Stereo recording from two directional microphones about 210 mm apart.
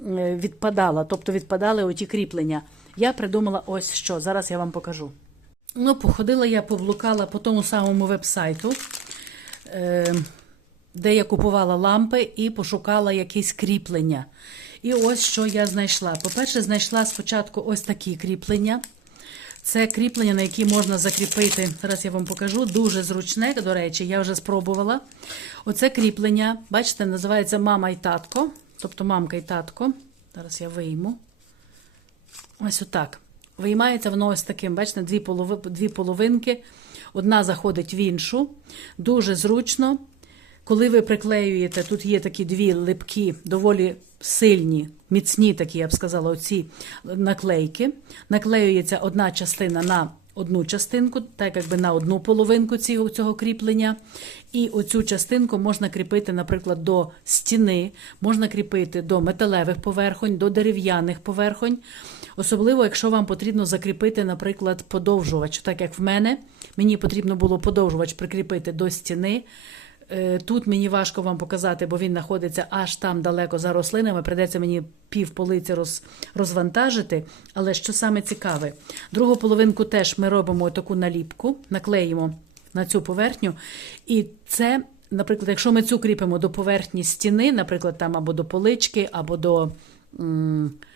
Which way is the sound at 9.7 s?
50° right (ahead or behind).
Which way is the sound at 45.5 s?
55° right (ahead or behind).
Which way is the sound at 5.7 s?
55° right (ahead or behind).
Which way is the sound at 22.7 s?
55° right (ahead or behind).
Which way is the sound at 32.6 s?
55° right (ahead or behind).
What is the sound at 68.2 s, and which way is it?
Speech, 50° right (ahead or behind).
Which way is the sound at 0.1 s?
5° right (ahead or behind).